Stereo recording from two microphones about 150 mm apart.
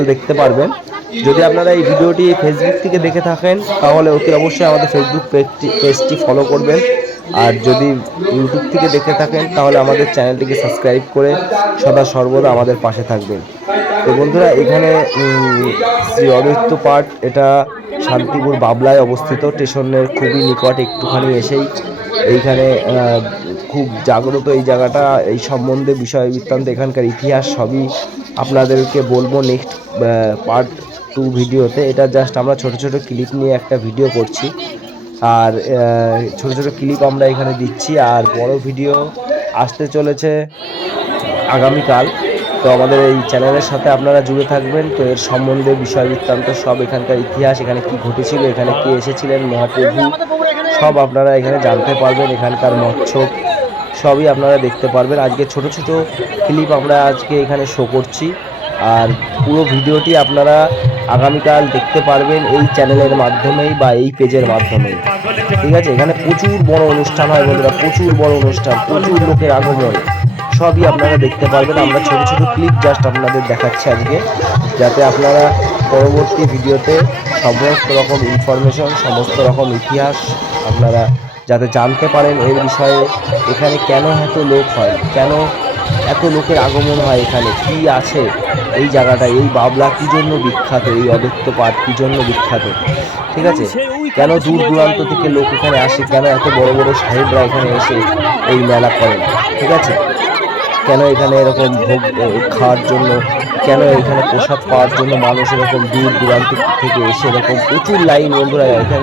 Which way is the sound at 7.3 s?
5° right (ahead or behind).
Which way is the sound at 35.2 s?
5° right (ahead or behind).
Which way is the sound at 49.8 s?
30° right (ahead or behind).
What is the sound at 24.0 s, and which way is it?
Speech, 5° right (ahead or behind).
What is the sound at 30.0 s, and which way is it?
A man's voice, 10° right (ahead or behind).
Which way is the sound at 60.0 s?
10° right (ahead or behind).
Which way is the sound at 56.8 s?
5° right (ahead or behind).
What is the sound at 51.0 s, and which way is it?
Speech, 5° right (ahead or behind).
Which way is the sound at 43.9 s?
5° right (ahead or behind).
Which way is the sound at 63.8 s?
10° right (ahead or behind).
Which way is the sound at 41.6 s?
10° right (ahead or behind).